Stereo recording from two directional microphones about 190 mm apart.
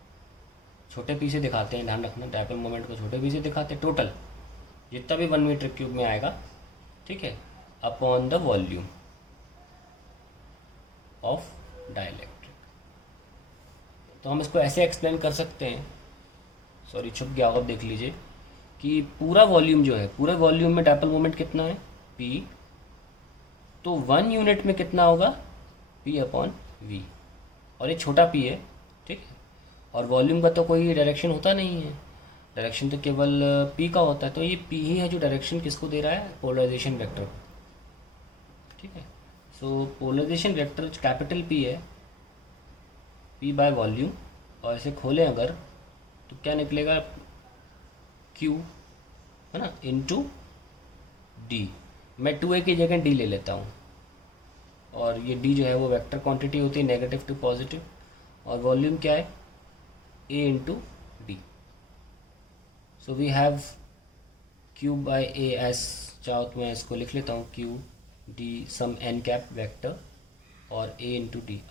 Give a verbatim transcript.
छोटे पी से दिखाते हैं, ध्यान रखना डायपोल मोमेंट को छोटे पी से दिखाते हैं। टोटल जितना भी वन मीटर क्यूब में आएगा, ठीक है, upon the volume of dielectric. तो हम इसको ऐसे एक्सप्लेन कर सकते हैं, सॉरी छुप गया होगा, देख लीजिए कि पूरा वॉल्यूम जो है, पूरे वॉल्यूम में डायपोल मोमेंट कितना है P, तो वन यूनिट में कितना होगा P अपॉन V, और ये छोटा P है, ठीक है। और वॉल्यूम का तो कोई डायरेक्शन होता नहीं है, डायरेक्शन तो केवल P का होता है, तो ये P ही है जो डायरेक्शन किसको दे रहा है, पोलराइजेशन वेक्टर, ठीक है। सो पोलराइजेशन वेक्टर कैपिटल P है, P बाय वॉल्यूम, और इसे खोलें अगर तो क्या निकलेगा, Q है ना, इनटू D। मैं टू ए की जगह D ले लेता हूँ, और ये D जो है वो वेक्टर क्वांटिटी होती है, नेगेटिव टू पॉजिटिव, और वॉल्यूम क्या है, A into D. So we have Q by A S, चाहो तो मैं इसको लिख लेता हूँ Q D सम n कैप वेक्टर और A इंटू डी।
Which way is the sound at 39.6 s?
45° left (ahead or behind).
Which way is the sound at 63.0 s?
45° left (ahead or behind).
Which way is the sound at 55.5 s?
45° left (ahead or behind).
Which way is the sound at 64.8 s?
45° left (ahead or behind).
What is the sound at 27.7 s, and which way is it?
Speech, 45° left (ahead or behind).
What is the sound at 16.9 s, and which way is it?
Speech, 40° left (ahead or behind).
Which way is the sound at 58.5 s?
45° left (ahead or behind).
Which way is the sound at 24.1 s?
45° left (ahead or behind).